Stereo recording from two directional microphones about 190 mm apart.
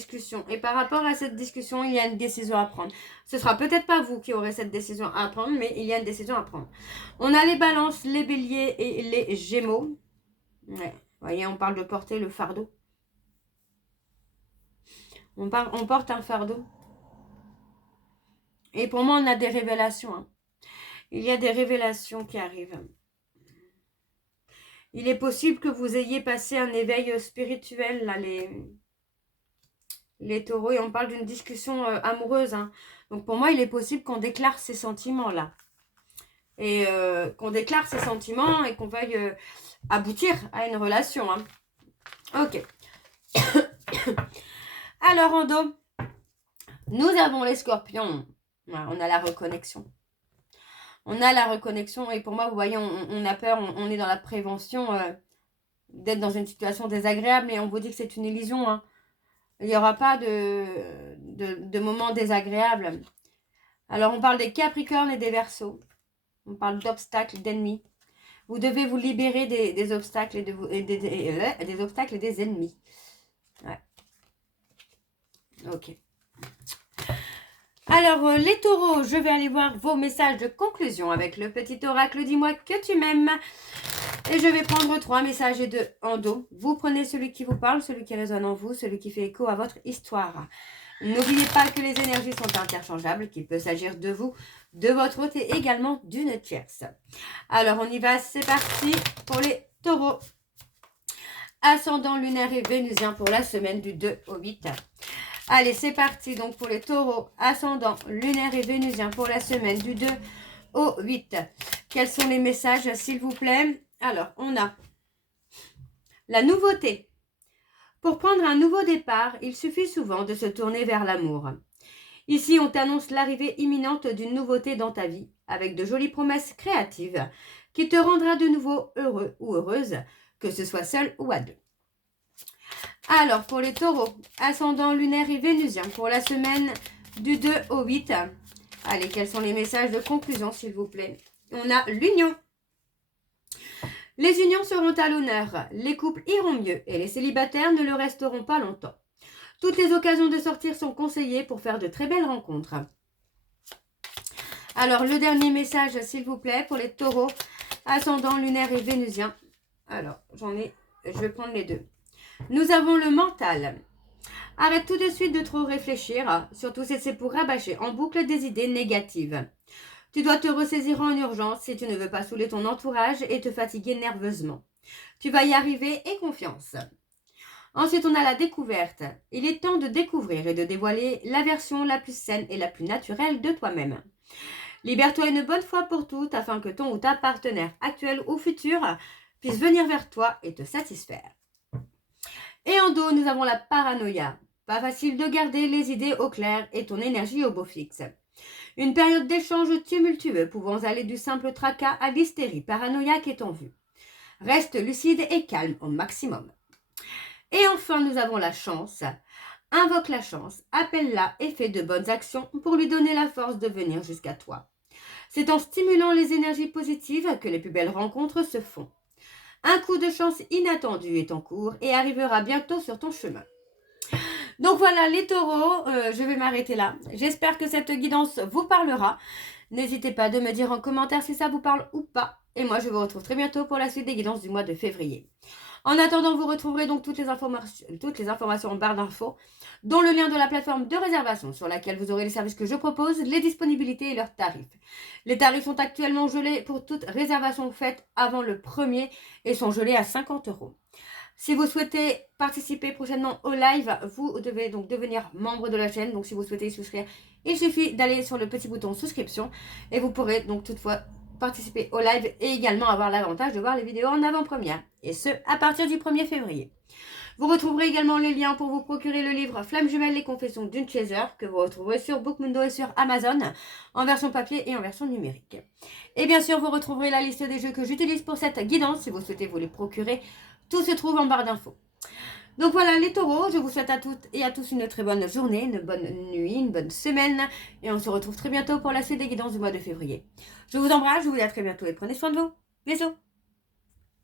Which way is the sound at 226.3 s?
25° left (ahead or behind).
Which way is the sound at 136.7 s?
5° left (ahead or behind).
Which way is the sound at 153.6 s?
5° left (ahead or behind).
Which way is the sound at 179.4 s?
20° left (ahead or behind).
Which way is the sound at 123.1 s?
20° left (ahead or behind).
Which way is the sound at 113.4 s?
30° left (ahead or behind).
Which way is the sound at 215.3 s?
20° left (ahead or behind).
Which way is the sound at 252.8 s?
20° left (ahead or behind).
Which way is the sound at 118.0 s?
20° left (ahead or behind).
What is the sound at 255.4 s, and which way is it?
Speech, 15° left (ahead or behind).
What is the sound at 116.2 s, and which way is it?
Speech, 20° left (ahead or behind).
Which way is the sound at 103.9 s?
15° left (ahead or behind).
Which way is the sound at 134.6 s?
25° left (ahead or behind).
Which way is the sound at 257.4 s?
20° left (ahead or behind).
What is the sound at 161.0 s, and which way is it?
A woman's voice, 25° left (ahead or behind).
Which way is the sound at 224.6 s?
30° left (ahead or behind).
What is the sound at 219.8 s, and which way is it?
Speech, 20° left (ahead or behind).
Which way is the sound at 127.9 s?
20° left (ahead or behind).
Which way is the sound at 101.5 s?
25° left (ahead or behind).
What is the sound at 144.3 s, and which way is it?
Speech, 20° left (ahead or behind).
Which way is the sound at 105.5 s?
20° left (ahead or behind).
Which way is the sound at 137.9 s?
20° left (ahead or behind).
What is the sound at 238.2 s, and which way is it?
Speech, 20° left (ahead or behind).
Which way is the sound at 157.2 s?
5° left (ahead or behind).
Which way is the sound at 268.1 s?
15° left (ahead or behind).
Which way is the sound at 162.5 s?
20° left (ahead or behind).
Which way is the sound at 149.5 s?
15° left (ahead or behind).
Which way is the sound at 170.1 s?
15° left (ahead or behind).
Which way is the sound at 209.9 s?
20° left (ahead or behind).